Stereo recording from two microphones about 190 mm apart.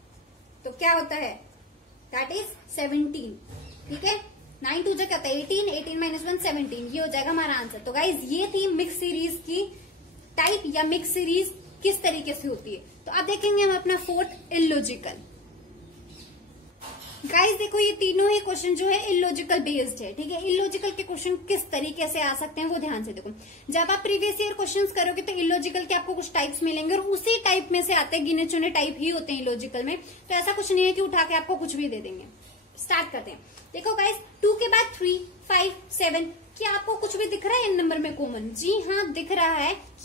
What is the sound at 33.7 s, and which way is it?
A woman's voice, 45° left (ahead or behind).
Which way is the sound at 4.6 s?
40° left (ahead or behind).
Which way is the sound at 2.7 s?
40° left (ahead or behind).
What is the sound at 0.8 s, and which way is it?
A woman's voice, 40° left (ahead or behind).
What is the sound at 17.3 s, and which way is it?
A woman's voice, 45° left (ahead or behind).